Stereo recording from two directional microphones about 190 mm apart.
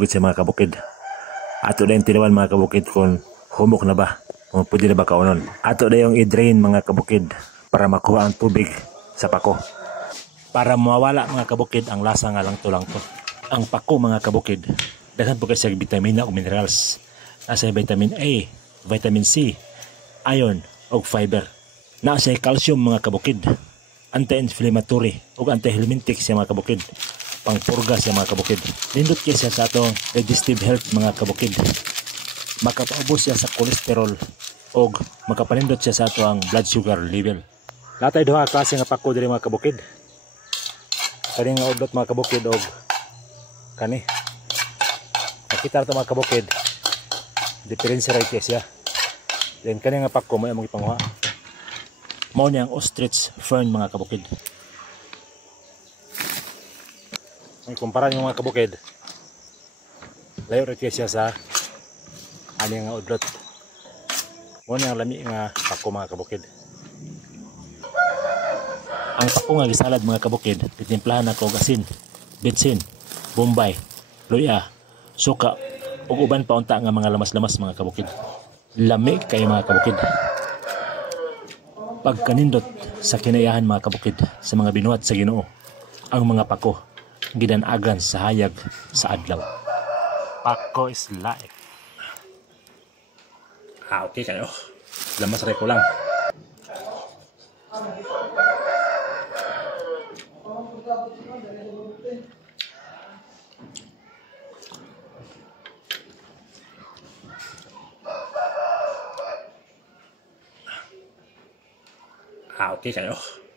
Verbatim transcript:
Sa mga kabukid. Ato na yung tinawan mga kabukid kung humok na ba. O pwede na ba kaunon. Ato na yung i-drain mga kabukid para makuha ang tubig sa pako. Para mawala mga kabukid ang lasa nga lang to lang to. Ang pako mga kabukid. Daghan po kasi vitamina o minerals. Nasa vitamin A, vitamin C, iron o fiber. Nasa calcium mga kabukid. Anti-inflammatory o anti-helmintic siya mga kabukid. Pangpurga siya mga kabukid. Nindot siya sa atong digestive health mga kabukid. Makapaubos siya sa cholesterol o makapanindot siya sa atong blood sugar level. Latay duha klase nga pako diri mga kabukid. Kani nga udlot mga kabukid og kani. Nakita nato mga kabukid. Diferensya right siya. Then kani nga pako mo imong ipanguha. Mao ni ang ostrich fern mga kabukid. May kumpara nyo mga kabukid, layo rin siya sa aning nga udlot. Muna ang lami nga pako mga kabukid. Ang pako nga gisalad mga kabukid, titimplahan na kog asin, bitsin, bombay, luya, suka, ug uban pa unta nga mga lamas-lamas mga kabukid. Lami kayo mga kabukid. Pagkanindot sa kinayahan mga kabukid sa mga binuhat sa Ginoo, ang mga pako gidanagan sa hayag sa adlaw. Pako is life. Ah, okay kayo. Lamas rin ko lang. Ah, okay kayo.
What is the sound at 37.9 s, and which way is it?
Speech, 15° left (ahead or behind).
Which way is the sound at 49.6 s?
15° left (ahead or behind).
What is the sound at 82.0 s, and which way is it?
A man's voice, 45° right (ahead or behind).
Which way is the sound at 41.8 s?
20° left (ahead or behind).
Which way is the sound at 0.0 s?
50° right (ahead or behind).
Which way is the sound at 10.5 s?
55° right (ahead or behind).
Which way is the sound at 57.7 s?
Centre (ahead or behind).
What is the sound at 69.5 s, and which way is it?
A man's voice, 40° right (ahead or behind).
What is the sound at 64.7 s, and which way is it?
Speech, centre (ahead or behind).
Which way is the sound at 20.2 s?
45° right (ahead or behind).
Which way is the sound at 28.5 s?
50° right (ahead or behind).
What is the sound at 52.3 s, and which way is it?
Speech, 45° right (ahead or behind).